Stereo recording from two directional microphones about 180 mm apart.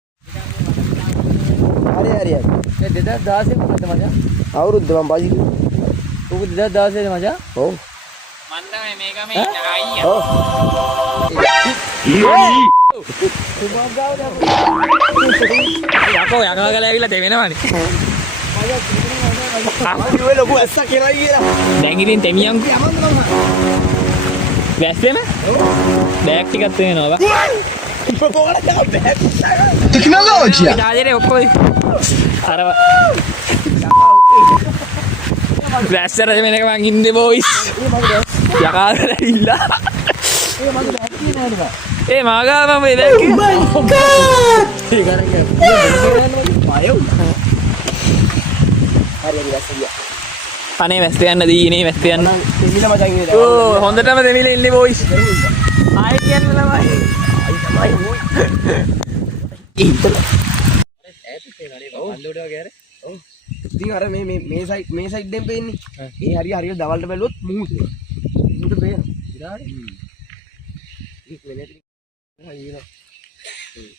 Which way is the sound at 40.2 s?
Centre (ahead or behind).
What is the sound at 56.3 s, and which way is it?
Speech, centre (ahead or behind).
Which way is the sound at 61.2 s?
65° left (ahead or behind).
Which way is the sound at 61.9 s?
65° left (ahead or behind).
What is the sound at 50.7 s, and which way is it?
Speech, 15° left (ahead or behind).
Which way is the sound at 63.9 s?
55° left (ahead or behind).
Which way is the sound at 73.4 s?
75° left (ahead or behind).